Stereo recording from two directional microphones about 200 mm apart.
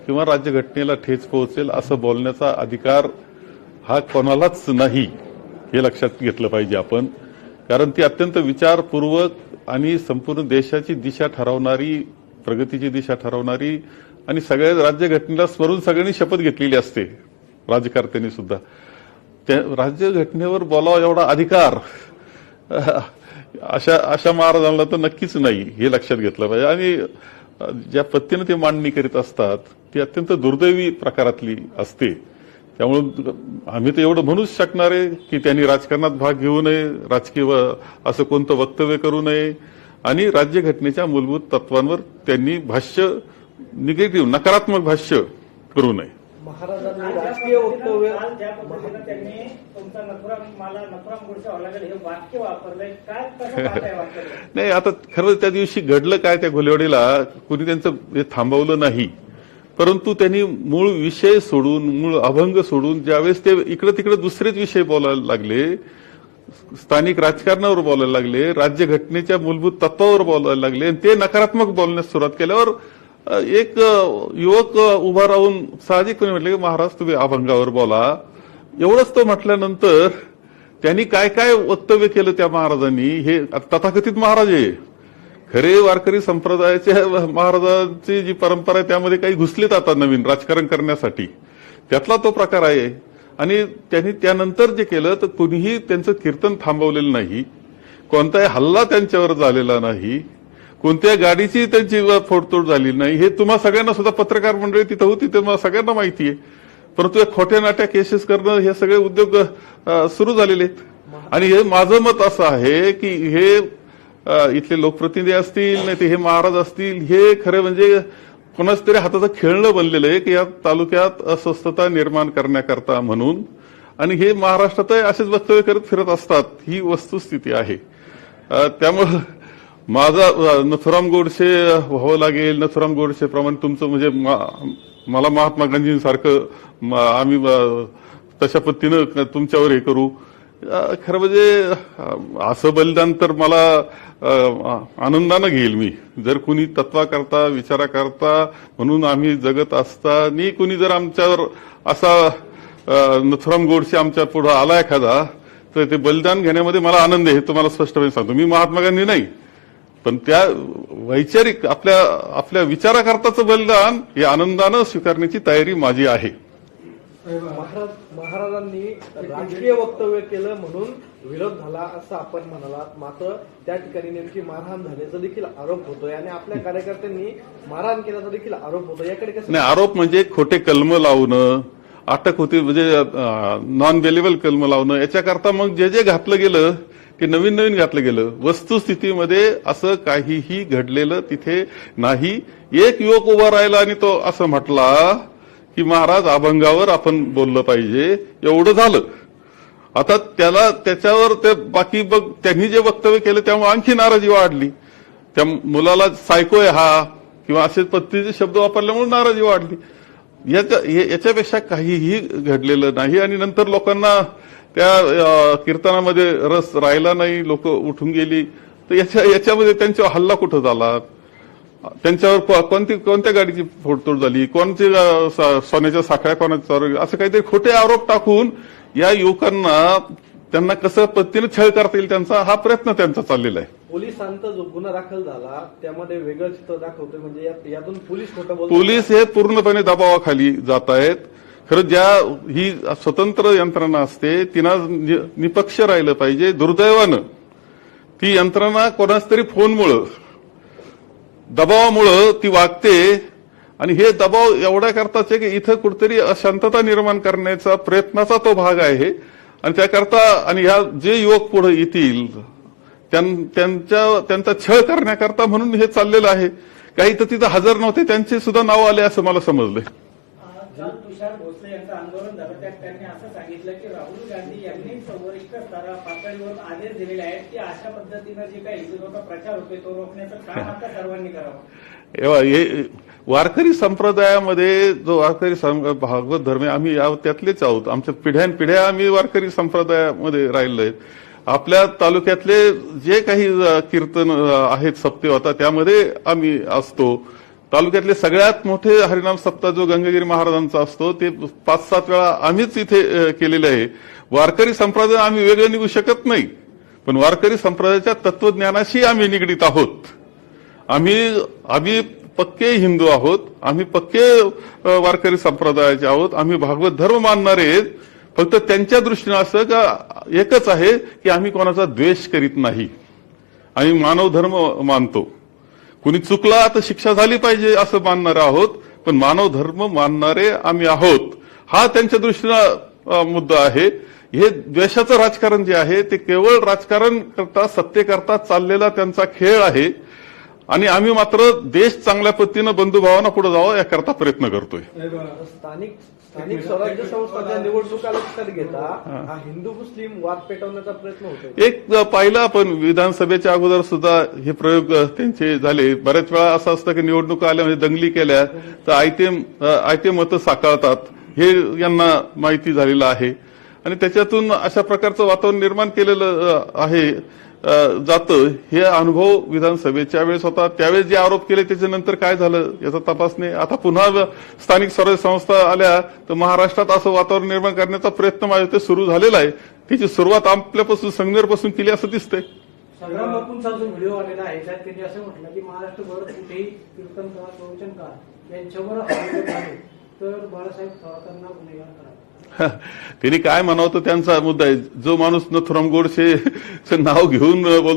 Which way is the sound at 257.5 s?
15° left (ahead or behind).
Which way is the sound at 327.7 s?
15° left (ahead or behind).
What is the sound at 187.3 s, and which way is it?
A man's voice, 10° left (ahead or behind).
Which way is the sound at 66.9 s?
15° left (ahead or behind).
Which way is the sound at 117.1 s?
15° left (ahead or behind).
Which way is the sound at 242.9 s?
25° left (ahead or behind).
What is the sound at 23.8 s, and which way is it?
A man's voice, 15° left (ahead or behind).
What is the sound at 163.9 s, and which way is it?
A man's voice, 15° left (ahead or behind).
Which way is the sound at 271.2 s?
15° left (ahead or behind).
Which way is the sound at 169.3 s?
20° left (ahead or behind).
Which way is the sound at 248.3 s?
15° left (ahead or behind).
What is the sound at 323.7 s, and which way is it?
A man's voice, 10° left (ahead or behind).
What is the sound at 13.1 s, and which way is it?
A man's voice, 20° left (ahead or behind).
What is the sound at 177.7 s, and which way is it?
A man's voice, 20° left (ahead or behind).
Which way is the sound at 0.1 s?
15° left (ahead or behind).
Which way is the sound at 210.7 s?
10° left (ahead or behind).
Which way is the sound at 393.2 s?
10° left (ahead or behind).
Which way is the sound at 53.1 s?
15° left (ahead or behind).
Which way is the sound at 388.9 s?
20° left (ahead or behind).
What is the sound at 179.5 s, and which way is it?
A man's voice, 15° left (ahead or behind).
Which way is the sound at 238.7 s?
10° left (ahead or behind).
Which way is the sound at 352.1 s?
15° left (ahead or behind).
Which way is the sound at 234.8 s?
20° left (ahead or behind).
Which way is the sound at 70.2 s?
15° left (ahead or behind).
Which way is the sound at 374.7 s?
15° left (ahead or behind).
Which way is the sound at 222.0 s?
10° left (ahead or behind).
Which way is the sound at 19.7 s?
15° left (ahead or behind).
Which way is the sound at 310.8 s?
10° left (ahead or behind).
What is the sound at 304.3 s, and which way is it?
A man's voice, 15° left (ahead or behind).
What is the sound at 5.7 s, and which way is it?
A man's voice, 15° left (ahead or behind).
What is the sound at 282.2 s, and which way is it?
A man's voice, 15° left (ahead or behind).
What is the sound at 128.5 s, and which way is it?
A man's voice, 15° left (ahead or behind).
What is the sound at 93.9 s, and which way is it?
A man's voice, 15° left (ahead or behind).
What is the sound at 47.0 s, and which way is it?
A man's voice, 20° left (ahead or behind).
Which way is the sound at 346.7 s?
20° left (ahead or behind).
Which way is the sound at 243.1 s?
15° left (ahead or behind).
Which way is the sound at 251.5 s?
10° left (ahead or behind).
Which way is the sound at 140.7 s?
15° left (ahead or behind).